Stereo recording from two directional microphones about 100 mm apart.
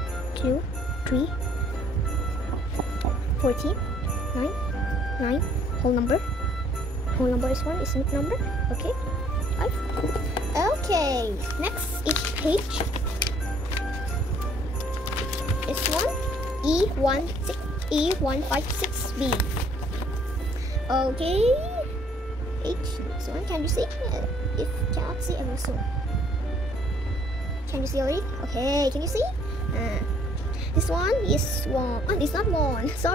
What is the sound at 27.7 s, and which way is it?
Speech, 30° right (ahead or behind).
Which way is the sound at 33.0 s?
20° left (ahead or behind).